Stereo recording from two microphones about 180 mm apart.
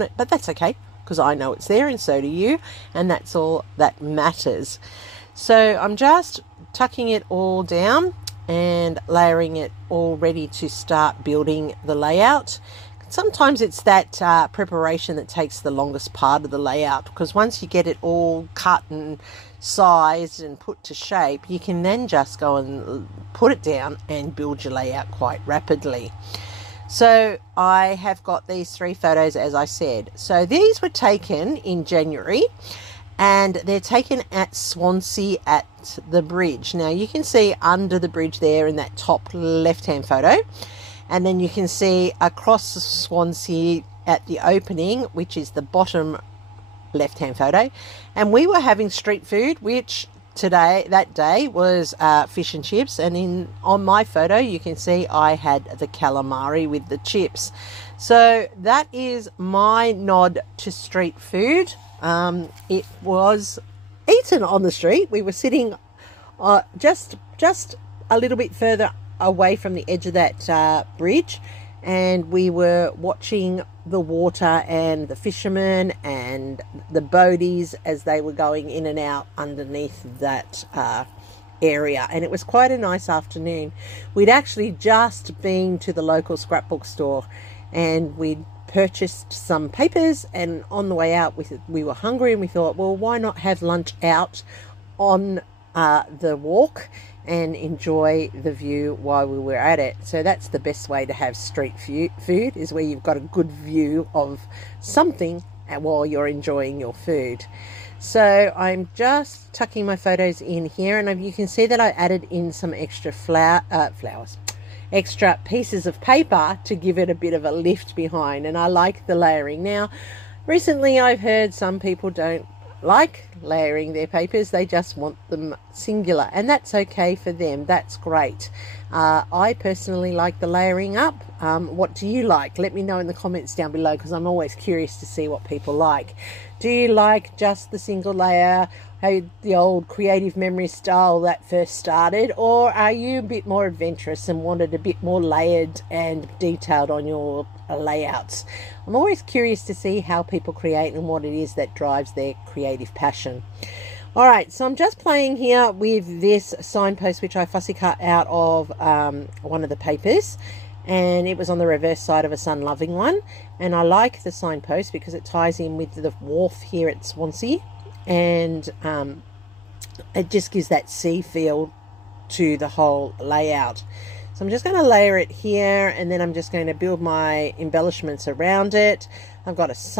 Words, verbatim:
But that's okay, because I know it's there and so do you, and that's all that matters. So I'm just tucking it all down and layering it all ready to start building the layout. Sometimes it's that uh, preparation that takes the longest part of the layout, because once you get it all cut and sized and put to shape, you can then just go and put it down and build your layout quite rapidly. So I have got these three photos, as I said. So these were taken in January, and they're taken at Swansea at the bridge. Now you can see under the bridge there in that top left-hand photo, and then you can see across the Swansea at the opening, which is the bottom left-hand photo. And we were having street food, which today, that day, was uh, fish and chips. And in on my photo, you can see I had the calamari with the chips. So that is my nod to street food. Um, it was eaten on the street. We were sitting uh, just just a little bit further away from the edge of that uh, bridge, and we were watching the water and the fishermen and the boaties as they were going in and out underneath that uh, area. And it was quite a nice afternoon. We'd actually just been to the local scrapbook store, and we'd purchased some papers, and on the way out we, we were hungry, and we thought, well, why not have lunch out on uh, the walk and enjoy the view while we were at it. So that's the best way to have street food, is where you've got a good view of something while you're enjoying your food. So I'm just tucking my photos in here, and you can see that I added in some extra flower, uh, flowers, extra pieces of paper to give it a bit of a lift behind, and I like the layering. Now, recently I've heard some people don't like layering their papers, they just want them singular, and that's okay for them. That's great. uh, I personally like the layering up. Um, what do you like? Let me know in the comments down below, because I'm always curious to see what people like. Do you like just the single layer, how the old Creative Memory style that first started, or are you a bit more adventurous and wanted a bit more layered and detailed on your uh, layouts? I'm always curious to see how people create and what it is that drives their creative passion. Alright, so I'm just playing here with this signpost, which I fussy cut out of um, one of the papers, and it was on the reverse side of a sun-loving one, and I like the signpost because it ties in with the wharf here at Swansea, and um, it just gives that sea feel to the whole layout. So I'm just going to layer it here, and then I'm just going to build my embellishments around it. I've got a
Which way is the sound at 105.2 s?
15° right (ahead or behind).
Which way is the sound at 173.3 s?
20° right (ahead or behind).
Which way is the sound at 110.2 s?
15° right (ahead or behind).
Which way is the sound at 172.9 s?
40° right (ahead or behind).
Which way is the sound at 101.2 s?
90° right.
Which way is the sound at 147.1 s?
40° right (ahead or behind).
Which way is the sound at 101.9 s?
15° right (ahead or behind).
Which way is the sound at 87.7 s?
15° right (ahead or behind).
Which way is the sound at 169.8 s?
15° right (ahead or behind).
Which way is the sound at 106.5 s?
90° right.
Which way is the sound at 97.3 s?
90° right.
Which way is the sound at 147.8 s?
15° right (ahead or behind).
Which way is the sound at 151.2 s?
15° right (ahead or behind).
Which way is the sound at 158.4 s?
40° right (ahead or behind).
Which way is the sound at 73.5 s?
35° right (ahead or behind).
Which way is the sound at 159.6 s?
15° right (ahead or behind).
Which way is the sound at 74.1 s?
15° right (ahead or behind).